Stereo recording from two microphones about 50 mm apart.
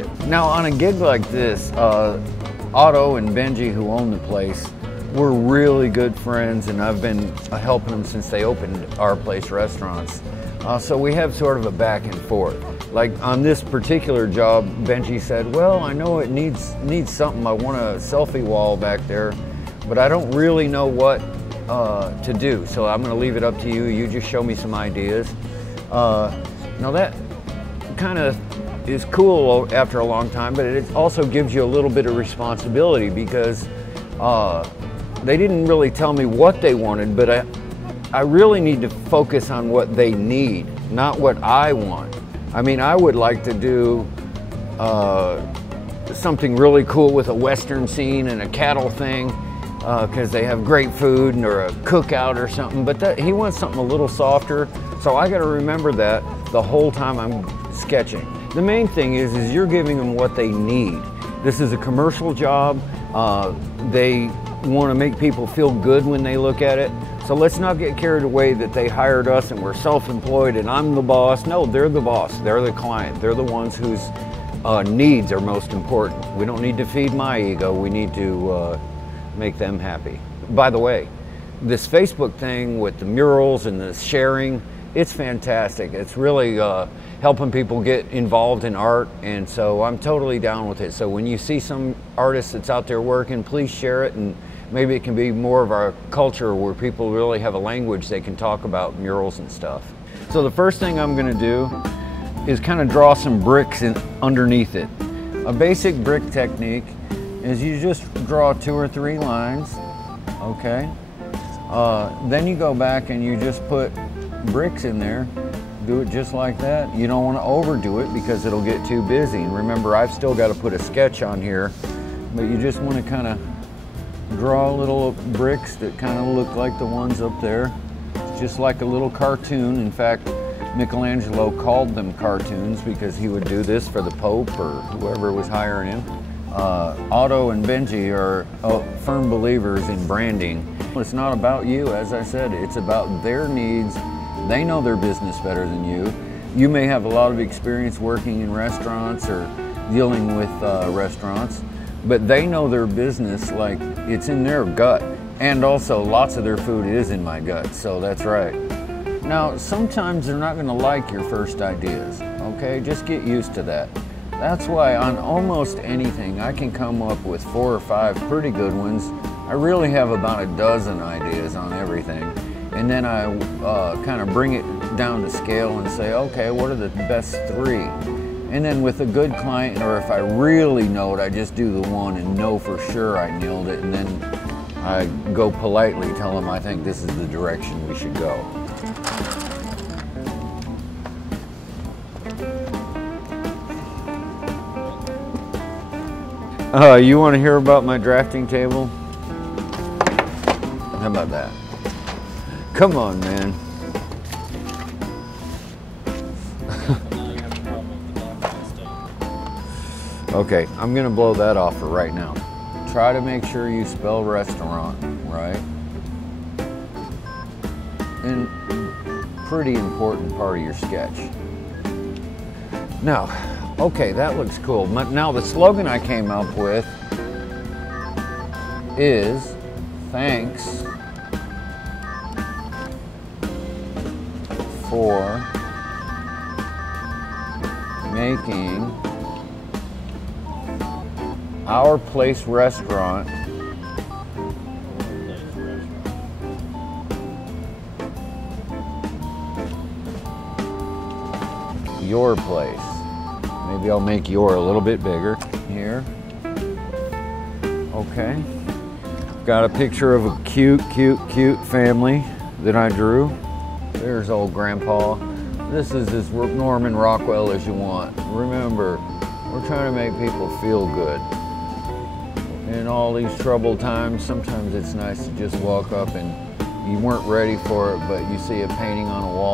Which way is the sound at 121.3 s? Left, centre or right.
Left.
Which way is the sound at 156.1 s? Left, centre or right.
Left.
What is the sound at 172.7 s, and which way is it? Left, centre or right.
Speech, left.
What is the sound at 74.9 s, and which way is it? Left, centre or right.
A man's voice, left.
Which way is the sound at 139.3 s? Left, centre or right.
Left.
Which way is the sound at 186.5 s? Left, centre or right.
Left.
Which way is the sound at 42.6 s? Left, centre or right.
Left.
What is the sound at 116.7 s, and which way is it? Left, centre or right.
Speech, left.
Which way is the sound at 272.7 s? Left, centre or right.
Left.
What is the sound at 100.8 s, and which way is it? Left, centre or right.
Speech, centre.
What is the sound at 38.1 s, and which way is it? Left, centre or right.
Speech, left.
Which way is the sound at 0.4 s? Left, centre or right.
Left.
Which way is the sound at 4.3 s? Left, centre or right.
Left.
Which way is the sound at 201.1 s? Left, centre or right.
Centre.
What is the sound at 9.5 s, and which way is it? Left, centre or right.
Speech, left.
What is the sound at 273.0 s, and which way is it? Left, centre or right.
Speech, left.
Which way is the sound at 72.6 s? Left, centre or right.
Left.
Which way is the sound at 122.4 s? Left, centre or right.
Left.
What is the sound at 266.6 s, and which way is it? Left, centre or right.
Speech, centre.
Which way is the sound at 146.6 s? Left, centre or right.
Left.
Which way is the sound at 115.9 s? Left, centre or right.
Left.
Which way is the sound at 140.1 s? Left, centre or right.
Left.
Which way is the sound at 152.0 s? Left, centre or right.
Left.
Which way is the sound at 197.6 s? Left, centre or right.
Centre.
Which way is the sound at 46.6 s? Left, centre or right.
Left.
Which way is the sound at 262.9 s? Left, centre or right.
Centre.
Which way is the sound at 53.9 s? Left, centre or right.
Left.